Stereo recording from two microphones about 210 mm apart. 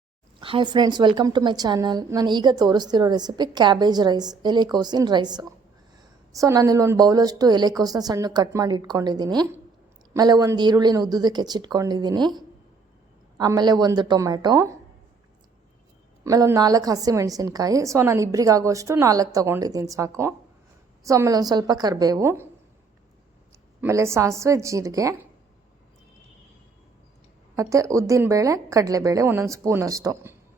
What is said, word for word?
Hi friends, welcome to my channel. ನಾನು ಈಗ ತೋರಿಸ್ತಿರೋ recipe cabbage rice, ಎಲೆಕೋಸಿನ rice. So ನಾನಿಲ್ಲಿ ಒಂದು ಬೌಲಷ್ಟು ಎಲೆಕೋಸನ್ನ ಸಣ್ಣ ಕಟ್ ಮಾಡಿ ಇಟ್ಕೊಂಡಿದ್ದೀನಿ. ಆಮೇಲೆ ಒಂದು ಈರುಳ್ಳಿನ ಉದ್ದುದಕ್ಕೆ ಹೆಚ್ಚಿಟ್ಕೊಂಡಿದ್ದೀನಿ. ಆಮೇಲೆ ಒಂದು ಟೊಮ್ಯಾಟೊ, ಆಮೇಲೆ ಒಂದು ನಾಲ್ಕು ಹಸಿ ಮೆಣಸಿನ್ಕಾಯಿ. ಸೊ ನಾನು ಇಬ್ಬರಿಗಾಗೋಷ್ಟು ನಾಲ್ಕು ತೊಗೊಂಡಿದ್ದೀನಿ ಸಾಕು. ಸೊ ಆಮೇಲೆ ಒಂದು ಸ್ವಲ್ಪ ಕರಿಬೇವು, ಆಮೇಲೆ ಸಾಸಿವೆ, ಜೀರಿಗೆ ಮತ್ತು ಉದ್ದಿನಬೇಳೆ, ಕಡಲೆಬೇಳೆ ಒಂದೊಂದು ಸ್ಪೂನಷ್ಟು.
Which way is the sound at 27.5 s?
15° right (ahead or behind).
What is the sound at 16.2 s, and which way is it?
A woman's voice, 15° right (ahead or behind).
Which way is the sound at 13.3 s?
15° right (ahead or behind).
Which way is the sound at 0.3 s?
25° right (ahead or behind).